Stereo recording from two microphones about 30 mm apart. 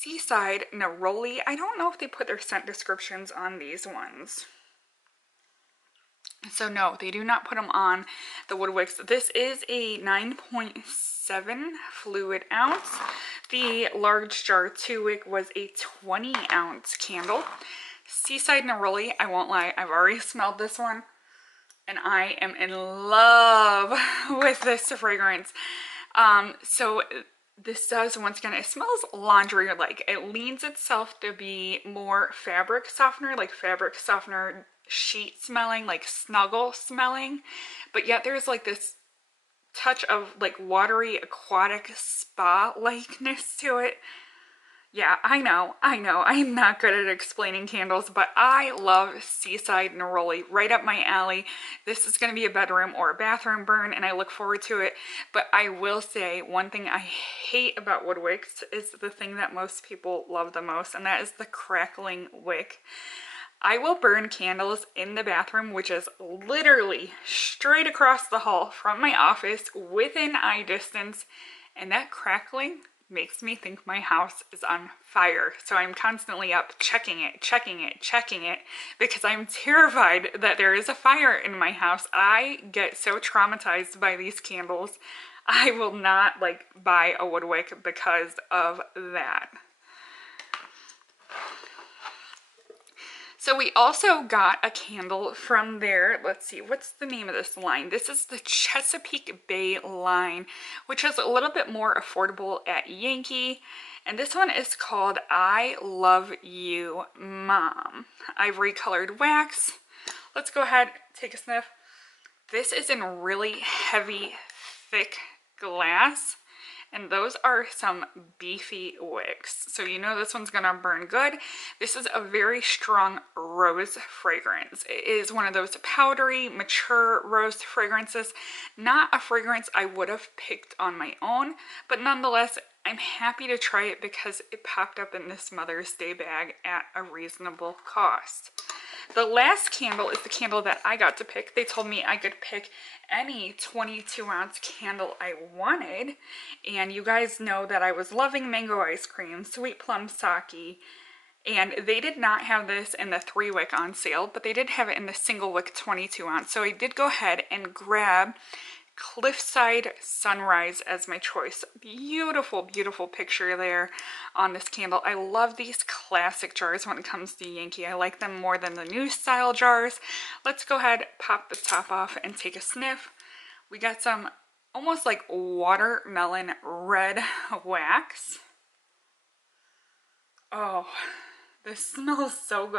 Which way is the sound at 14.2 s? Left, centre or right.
Left.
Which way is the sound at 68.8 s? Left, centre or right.
Centre.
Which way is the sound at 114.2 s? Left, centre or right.
Centre.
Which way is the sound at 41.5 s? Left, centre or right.
Centre.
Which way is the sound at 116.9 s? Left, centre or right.
Centre.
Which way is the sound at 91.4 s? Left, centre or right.
Left.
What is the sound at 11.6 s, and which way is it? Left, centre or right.
Speech, centre.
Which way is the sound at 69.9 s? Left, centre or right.
Centre.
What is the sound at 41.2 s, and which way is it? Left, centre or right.
Speech, left.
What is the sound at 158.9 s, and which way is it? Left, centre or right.
Speech, centre.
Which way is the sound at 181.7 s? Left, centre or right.
Centre.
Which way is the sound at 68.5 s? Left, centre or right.
Left.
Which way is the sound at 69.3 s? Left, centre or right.
Left.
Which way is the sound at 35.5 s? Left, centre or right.
Centre.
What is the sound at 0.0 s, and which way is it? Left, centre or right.
Speech, centre.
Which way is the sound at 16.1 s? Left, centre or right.
Centre.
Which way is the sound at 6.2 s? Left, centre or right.
Centre.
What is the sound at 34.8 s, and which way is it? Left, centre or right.
Speech, left.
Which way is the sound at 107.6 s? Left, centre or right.
Centre.